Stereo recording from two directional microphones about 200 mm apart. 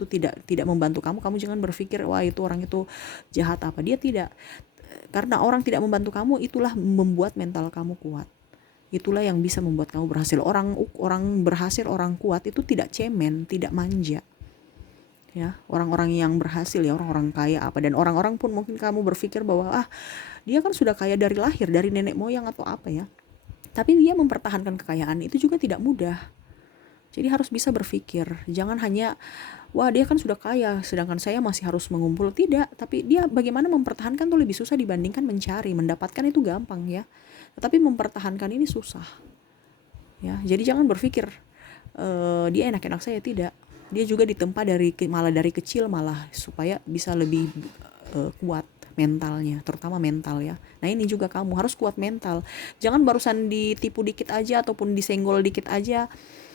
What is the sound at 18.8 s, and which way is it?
Speech, 45° left (ahead or behind).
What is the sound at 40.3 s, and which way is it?
Speech, 55° left (ahead or behind).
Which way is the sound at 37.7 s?
45° left (ahead or behind).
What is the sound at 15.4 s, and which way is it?
Speech, 55° left (ahead or behind).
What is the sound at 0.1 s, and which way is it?
Speech, 55° left (ahead or behind).